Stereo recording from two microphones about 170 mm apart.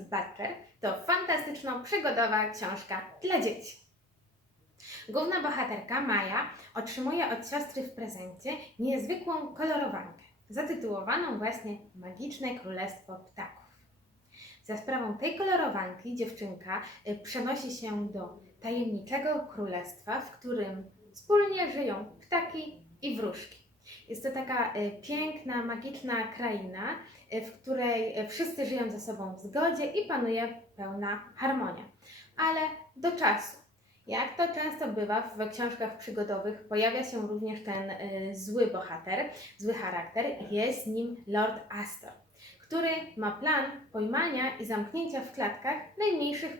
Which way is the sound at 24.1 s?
20° right (ahead or behind).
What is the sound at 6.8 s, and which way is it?
A woman's voice, 20° right (ahead or behind).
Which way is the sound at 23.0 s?
20° right (ahead or behind).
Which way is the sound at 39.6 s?
20° right (ahead or behind).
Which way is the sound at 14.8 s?
20° right (ahead or behind).